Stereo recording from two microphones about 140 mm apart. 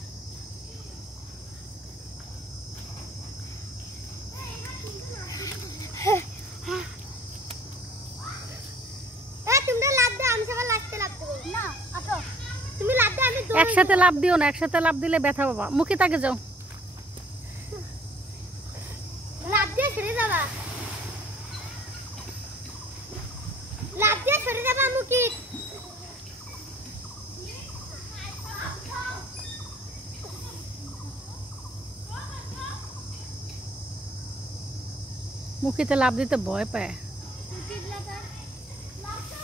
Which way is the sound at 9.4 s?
20° right (ahead or behind).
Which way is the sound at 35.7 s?
5° right (ahead or behind).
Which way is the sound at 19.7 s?
15° right (ahead or behind).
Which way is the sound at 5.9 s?
20° left (ahead or behind).